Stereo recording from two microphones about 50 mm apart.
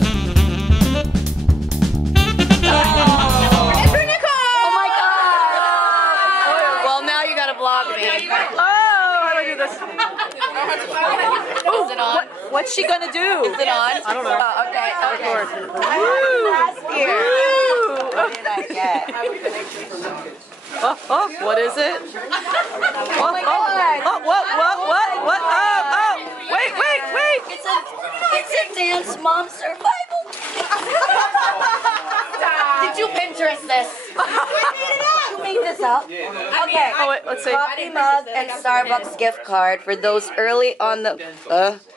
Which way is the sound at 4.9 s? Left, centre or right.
Left.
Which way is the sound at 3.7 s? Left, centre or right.
Left.